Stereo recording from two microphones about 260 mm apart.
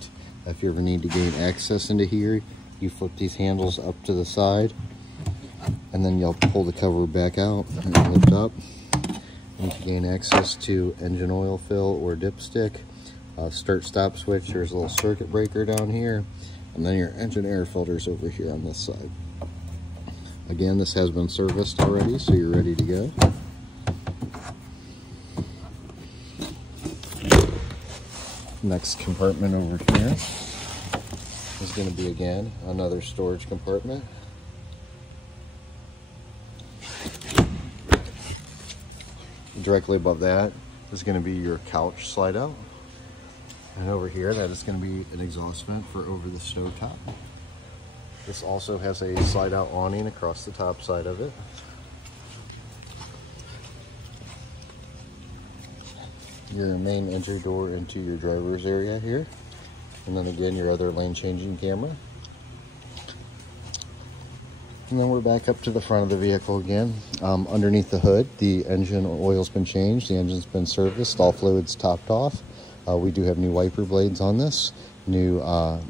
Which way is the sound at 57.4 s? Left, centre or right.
Left.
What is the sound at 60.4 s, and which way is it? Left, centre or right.
Speech, left.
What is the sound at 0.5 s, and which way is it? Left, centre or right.
Speech, left.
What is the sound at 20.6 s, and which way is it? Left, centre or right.
Speech, centre.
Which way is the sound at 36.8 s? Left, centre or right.
Centre.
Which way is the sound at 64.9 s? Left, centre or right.
Left.